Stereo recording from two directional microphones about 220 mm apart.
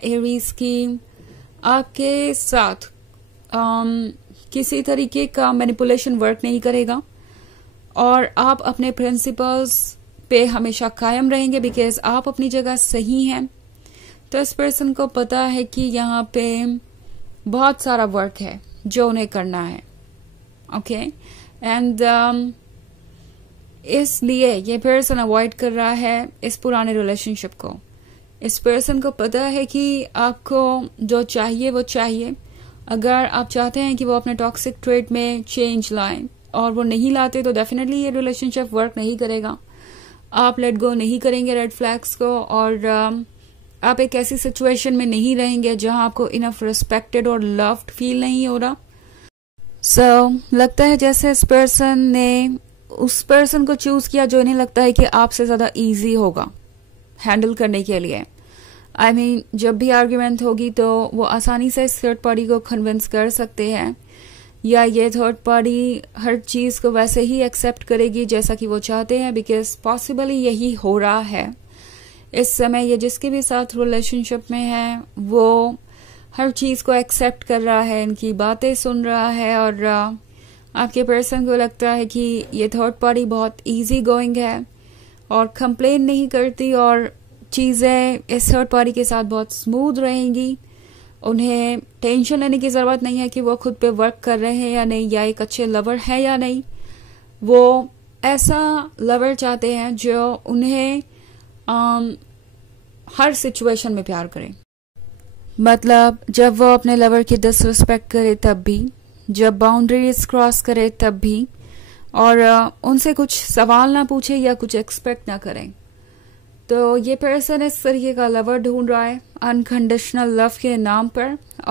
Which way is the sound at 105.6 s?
35° right (ahead or behind).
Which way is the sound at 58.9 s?
40° right (ahead or behind).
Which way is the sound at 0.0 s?
30° right (ahead or behind).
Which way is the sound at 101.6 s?
30° right (ahead or behind).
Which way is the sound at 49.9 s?
35° right (ahead or behind).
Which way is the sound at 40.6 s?
30° right (ahead or behind).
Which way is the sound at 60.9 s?
40° right (ahead or behind).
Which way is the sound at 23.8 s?
30° right (ahead or behind).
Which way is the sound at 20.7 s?
30° right (ahead or behind).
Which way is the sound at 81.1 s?
30° right (ahead or behind).